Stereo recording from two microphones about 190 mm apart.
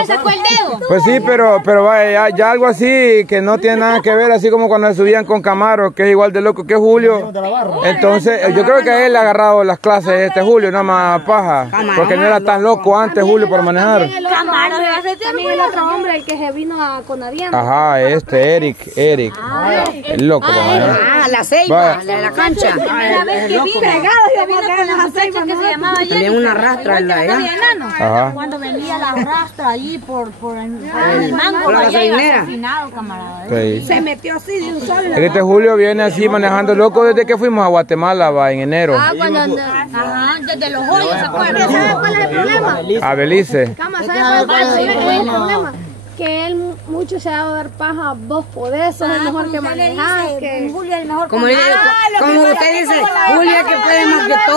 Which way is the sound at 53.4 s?
45° left (ahead or behind).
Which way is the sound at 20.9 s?
40° left (ahead or behind).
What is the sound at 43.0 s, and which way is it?
Speech, 10° right (ahead or behind).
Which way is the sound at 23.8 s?
45° right (ahead or behind).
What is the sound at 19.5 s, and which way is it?
Speech, 15° left (ahead or behind).